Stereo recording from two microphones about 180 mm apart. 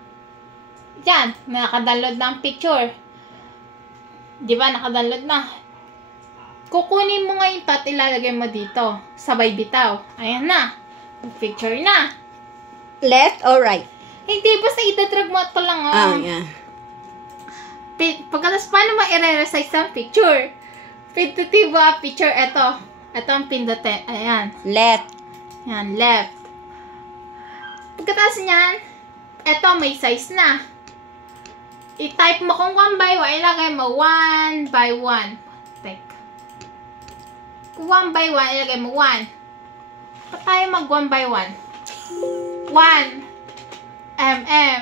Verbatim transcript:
Diyan, nakadownload na ang picture. Di ba, nakadownload na. Kukunin mo ngayon ito at ilalagay mo dito. Sabay bitaw. Ayan na. Picture na. Left or right? Hindi, basta itadrag mo ito lang. Oh, oh yeah. Pagkatas, paano ba i-resize ang picture? Pindutin mo ang picture. Ito. Ito ang pindutin. Ayan. Left. Ayan, left. Pagkatas niyan, ito may size na. I-type mo kung one by one. Ilagay mo one by one. Take. one by one. Ilagay mo one. Pa tayo mag one by one? one. Mm.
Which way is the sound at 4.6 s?
15° right (ahead or behind).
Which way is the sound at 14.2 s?
15° right (ahead or behind).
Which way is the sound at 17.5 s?
15° right (ahead or behind).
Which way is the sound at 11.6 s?
10° right (ahead or behind).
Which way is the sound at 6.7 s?
15° right (ahead or behind).